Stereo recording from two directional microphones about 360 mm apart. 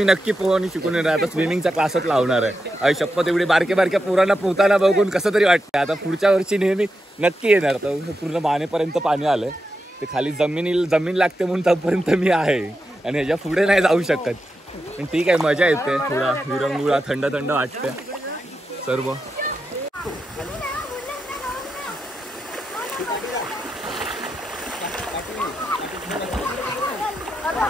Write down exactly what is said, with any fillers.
नक्की पोहणी शिकून येणार, आता स्विमिंगचा क्लासच लावणार आहे. आई शपथ, एवढी बारके बारक्या पोरांना पोहताना बघून कसं तरी वाटतंय. आता पुढच्या वर्षी नेहमी नक्की येणार. तर पूर्ण मानेपर्यंत पाणी आलंय, ते खाली जमिनी जमीन लागते म्हणून तोपर्यंत मी आहे आणि ह्याच्या पुढे नाही जाऊ शकत. पण ठीक आहे, मजा येते, थोडा विरंगुळा थंड थंड वाटते सर्व.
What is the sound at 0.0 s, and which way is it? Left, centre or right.
Speech, centre.